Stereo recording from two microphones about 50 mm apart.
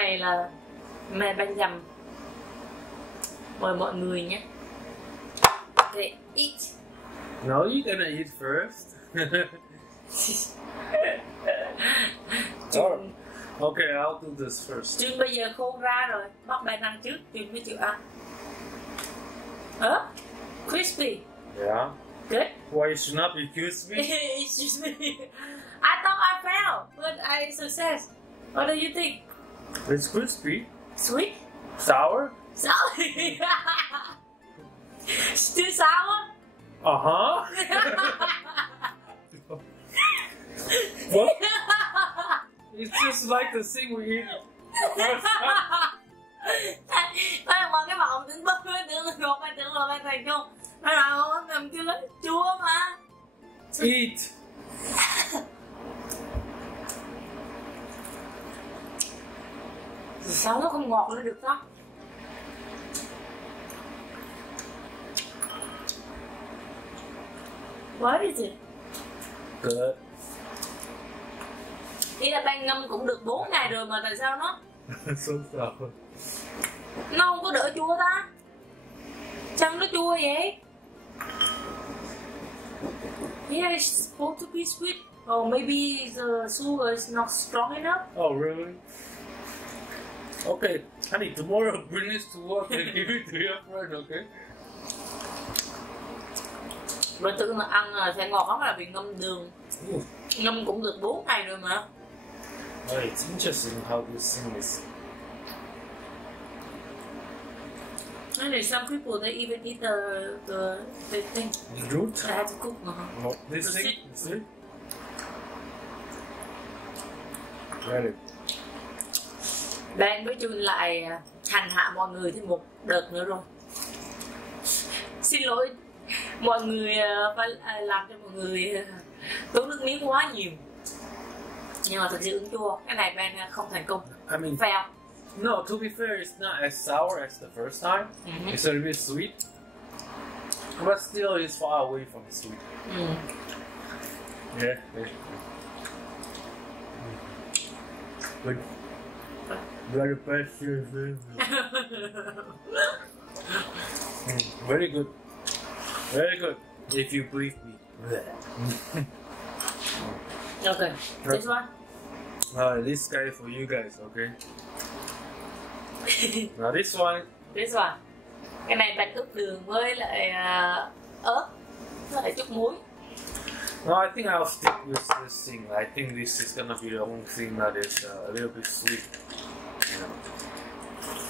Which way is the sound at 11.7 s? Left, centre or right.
Right.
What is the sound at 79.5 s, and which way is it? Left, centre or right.
A woman's voice, right.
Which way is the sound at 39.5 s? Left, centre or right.
Right.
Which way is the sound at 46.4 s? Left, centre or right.
Right.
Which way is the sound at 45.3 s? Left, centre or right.
Right.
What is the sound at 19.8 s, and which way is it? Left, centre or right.
Speech, right.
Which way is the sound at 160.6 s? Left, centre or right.
Right.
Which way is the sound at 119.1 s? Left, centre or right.
Right.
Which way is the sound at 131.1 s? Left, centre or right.
Centre.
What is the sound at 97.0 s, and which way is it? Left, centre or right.
Speech, right.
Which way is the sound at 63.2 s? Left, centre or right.
Centre.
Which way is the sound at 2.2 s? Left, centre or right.
Centre.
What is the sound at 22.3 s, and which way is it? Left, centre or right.
Speech, right.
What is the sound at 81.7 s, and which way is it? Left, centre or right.
Train, centre.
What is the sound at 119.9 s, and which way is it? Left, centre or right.
A woman's voice, right.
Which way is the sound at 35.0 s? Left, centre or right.
Right.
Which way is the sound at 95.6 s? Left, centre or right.
Right.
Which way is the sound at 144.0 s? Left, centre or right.
Left.